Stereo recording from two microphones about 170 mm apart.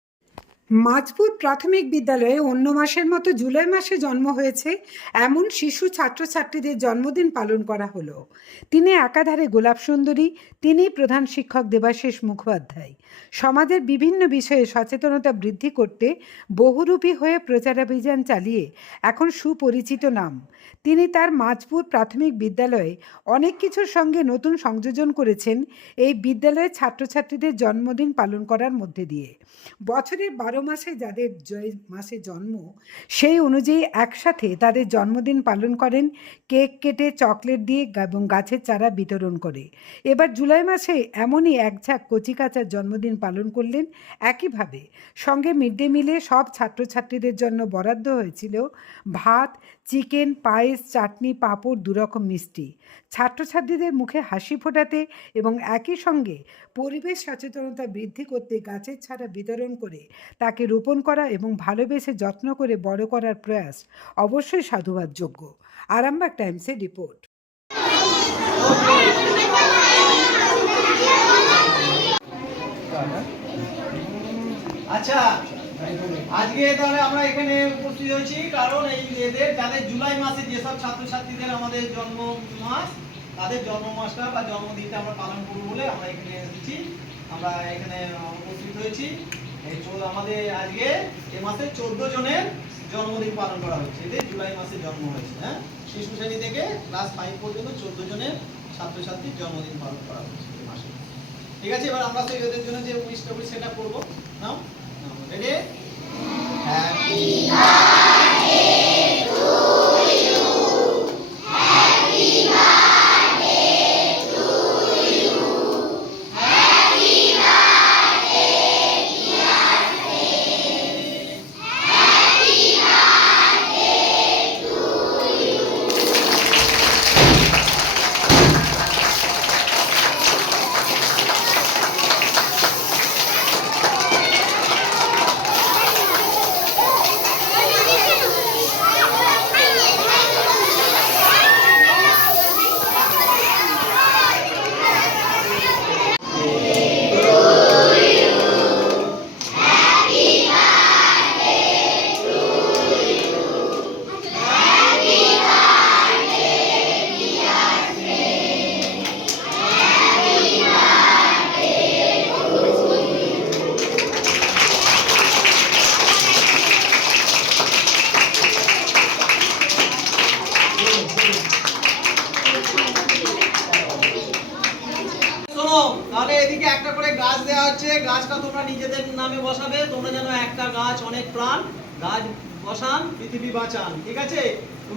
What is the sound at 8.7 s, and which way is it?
Speech, 45° left (ahead or behind).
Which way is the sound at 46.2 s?
50° left (ahead or behind).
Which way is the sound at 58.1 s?
10° left (ahead or behind).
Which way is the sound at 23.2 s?
50° left (ahead or behind).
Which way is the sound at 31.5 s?
5° left (ahead or behind).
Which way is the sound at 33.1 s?
50° left (ahead or behind).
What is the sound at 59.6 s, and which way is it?
A woman's voice, 50° left (ahead or behind).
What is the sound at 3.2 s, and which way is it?
Speech, 45° left (ahead or behind).